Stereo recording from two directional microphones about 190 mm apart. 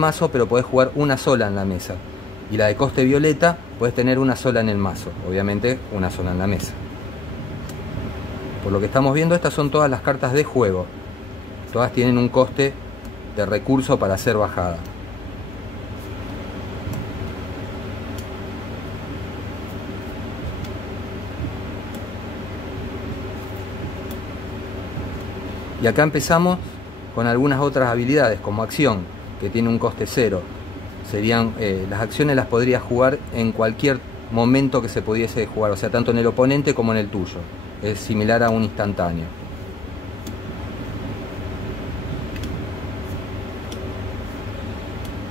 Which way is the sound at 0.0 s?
20° left (ahead or behind).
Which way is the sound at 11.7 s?
20° left (ahead or behind).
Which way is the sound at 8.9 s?
25° left (ahead or behind).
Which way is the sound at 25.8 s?
20° left (ahead or behind).